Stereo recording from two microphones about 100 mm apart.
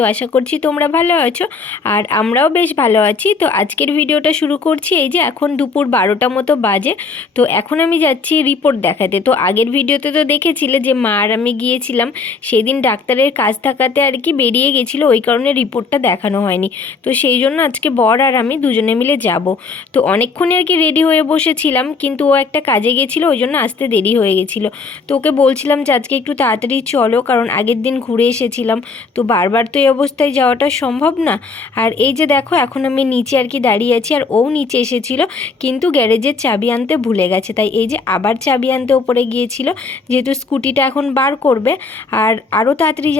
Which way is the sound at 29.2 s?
30° left (ahead or behind).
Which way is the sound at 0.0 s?
15° left (ahead or behind).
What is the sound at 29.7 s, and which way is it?
A woman's voice, 10° left (ahead or behind).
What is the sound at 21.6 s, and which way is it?
A woman's voice, 15° left (ahead or behind).